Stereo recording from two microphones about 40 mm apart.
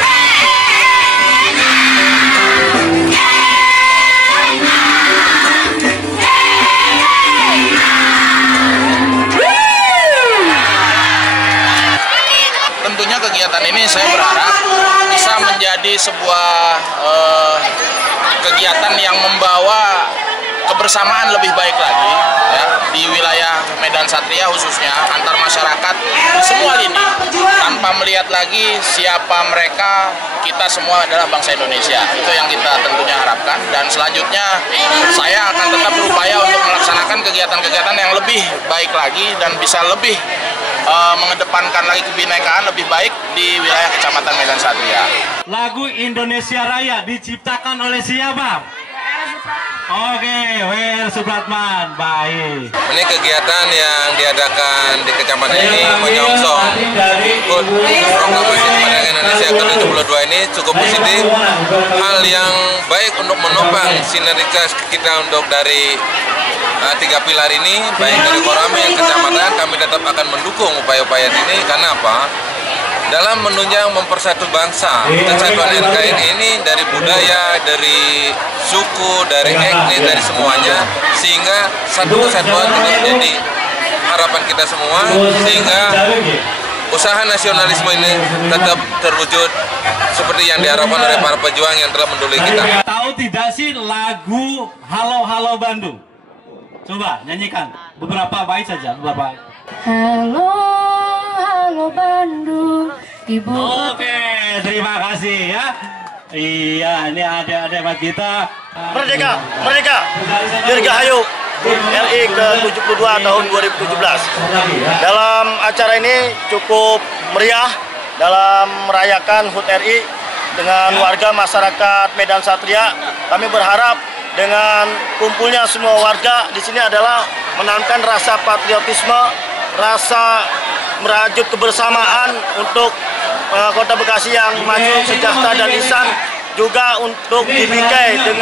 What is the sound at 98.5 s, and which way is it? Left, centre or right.
A man's voice, right.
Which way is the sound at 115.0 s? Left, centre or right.
Centre.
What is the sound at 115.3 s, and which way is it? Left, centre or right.
A man's voice, centre.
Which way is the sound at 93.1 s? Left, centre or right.
Right.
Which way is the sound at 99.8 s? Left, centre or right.
Right.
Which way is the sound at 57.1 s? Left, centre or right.
Left.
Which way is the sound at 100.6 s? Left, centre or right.
Right.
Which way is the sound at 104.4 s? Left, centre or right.
Right.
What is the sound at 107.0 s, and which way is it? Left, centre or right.
A man's voice, right.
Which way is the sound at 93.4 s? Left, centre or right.
Right.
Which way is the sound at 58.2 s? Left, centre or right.
Centre.